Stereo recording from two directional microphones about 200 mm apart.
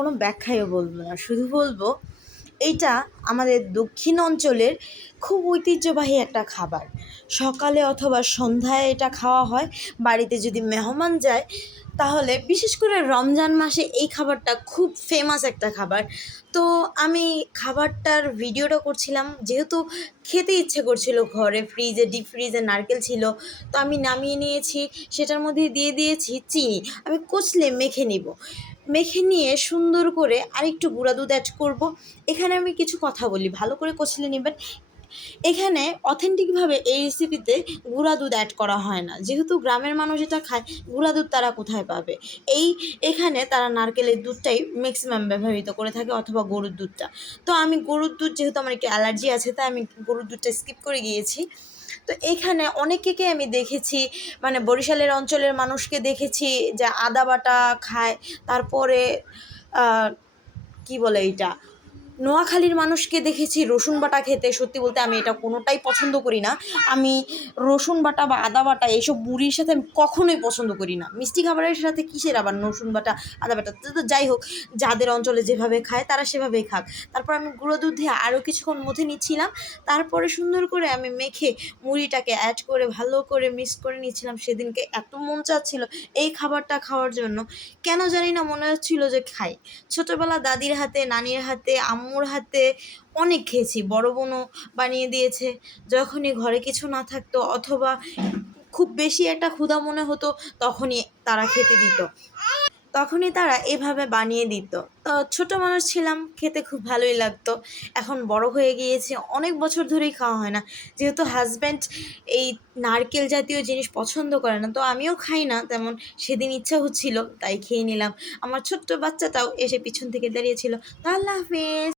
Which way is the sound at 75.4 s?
10° left (ahead or behind).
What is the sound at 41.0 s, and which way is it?
A woman's voice, 5° right (ahead or behind).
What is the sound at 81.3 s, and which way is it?
A woman's voice, centre (ahead or behind).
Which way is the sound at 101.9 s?
20° right (ahead or behind).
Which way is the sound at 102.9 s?
10° left (ahead or behind).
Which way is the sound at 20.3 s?
Centre (ahead or behind).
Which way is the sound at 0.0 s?
10° left (ahead or behind).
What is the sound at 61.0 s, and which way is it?
A woman's voice, centre (ahead or behind).